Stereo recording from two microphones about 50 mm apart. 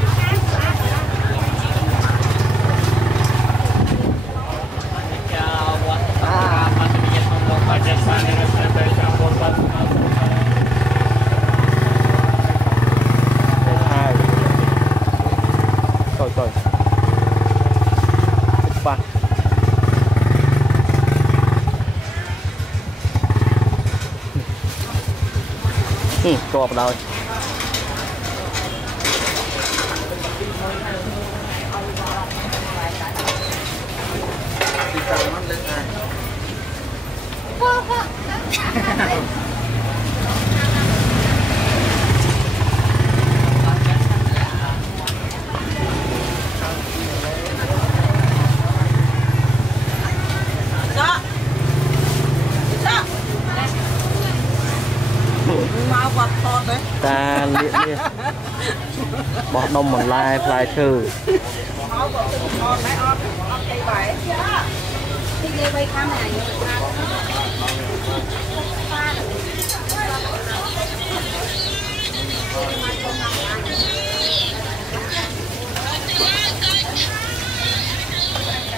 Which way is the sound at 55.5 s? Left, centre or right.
Centre.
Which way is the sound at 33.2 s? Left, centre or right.
Centre.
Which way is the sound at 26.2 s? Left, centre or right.
Centre.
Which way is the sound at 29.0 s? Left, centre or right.
Centre.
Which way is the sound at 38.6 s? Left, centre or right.
Centre.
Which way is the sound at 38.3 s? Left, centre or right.
Centre.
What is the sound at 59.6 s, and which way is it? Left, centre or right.
Speech, left.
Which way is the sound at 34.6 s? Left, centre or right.
Centre.